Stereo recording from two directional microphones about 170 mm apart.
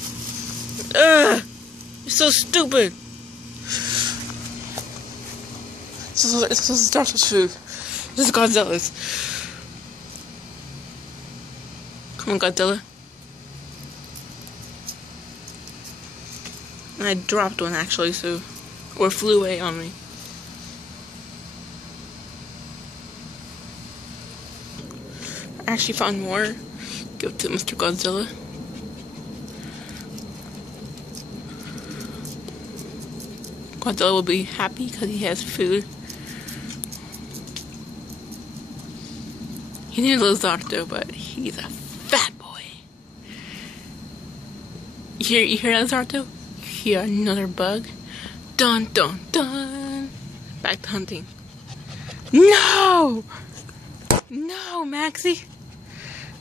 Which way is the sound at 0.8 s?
10° right (ahead or behind).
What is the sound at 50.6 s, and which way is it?
Speech, 10° right (ahead or behind).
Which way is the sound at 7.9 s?
5° right (ahead or behind).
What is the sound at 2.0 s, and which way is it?
Speech, 5° right (ahead or behind).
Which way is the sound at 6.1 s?
20° right (ahead or behind).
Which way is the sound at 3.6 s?
25° right (ahead or behind).